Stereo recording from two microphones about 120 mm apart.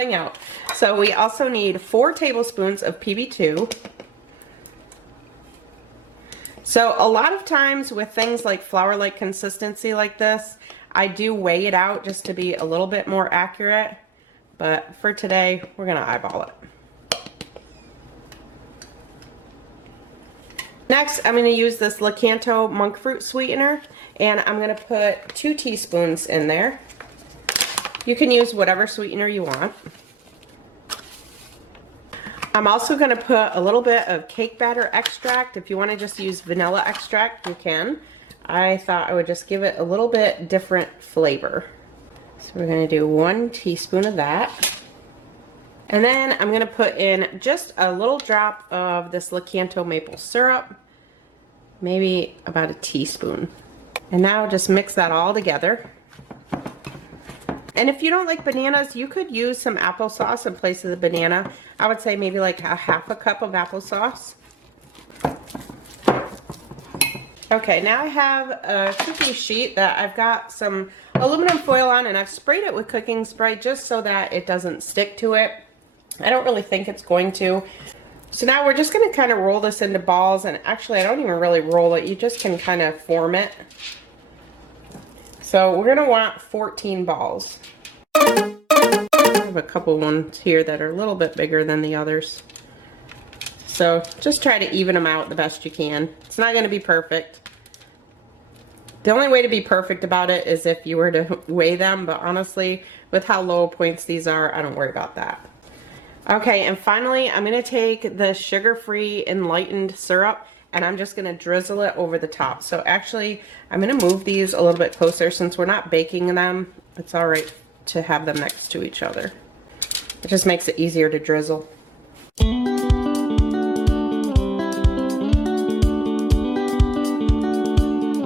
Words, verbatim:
out. So we also need four tablespoons of P B two. So a lot of times with things like flour-like consistency like this, I do weigh it out just to be a little bit more accurate. But for today, we're gonna eyeball it. Next, I'm gonna use this Lakanto monk fruit sweetener, and I'm gonna put two teaspoons in there. You can use whatever sweetener you want. I'm also going to put a little bit of cake batter extract. If you want to just use vanilla extract, you can. I thought I would just give it a little bit different flavor. So we're going to do one teaspoon of that. And then I'm going to put in just a little drop of this Lakanto maple syrup. Maybe about a teaspoon. And now just mix that all together. And if you don't like bananas, you could use some applesauce in place of the banana. I would say maybe like a half a cup of applesauce. Okay, now I have a cookie sheet that I've got some aluminum foil on, and I've sprayed it with cooking spray just so that it doesn't stick to it. I don't really think it's going to. So now we're just going to kind of roll this into balls, and actually I don't even really roll it. You just can kind of form it. So we're going to want fourteen balls. I have a couple ones here that are a little bit bigger than the others. So just try to even them out the best you can. It's not going to be perfect. The only way to be perfect about it is if you were to weigh them, but honestly, with how low points these are, I don't worry about that. Okay, and finally, I'm going to take the sugar-free enlightened syrup, and I'm just going to drizzle it over the top. So actually, I'm going to move these a little bit closer since we're not baking them. It's all right to have them next to each other. It just makes it easier to drizzle.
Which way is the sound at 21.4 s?
20° right (ahead or behind).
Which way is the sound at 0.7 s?
20° right (ahead or behind).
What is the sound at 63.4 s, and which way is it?
Speech, 25° right (ahead or behind).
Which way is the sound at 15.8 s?
40° right (ahead or behind).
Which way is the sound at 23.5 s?
45° right (ahead or behind).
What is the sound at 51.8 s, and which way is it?
Speech, 20° right (ahead or behind).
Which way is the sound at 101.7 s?
40° right (ahead or behind).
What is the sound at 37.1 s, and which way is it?
Speech, 40° right (ahead or behind).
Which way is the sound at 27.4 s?
15° right (ahead or behind).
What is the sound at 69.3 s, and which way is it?
Speech, 15° right (ahead or behind).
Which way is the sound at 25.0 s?
15° right (ahead or behind).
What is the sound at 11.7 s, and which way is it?
A woman's voice, 40° right (ahead or behind).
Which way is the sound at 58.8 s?
15° right (ahead or behind).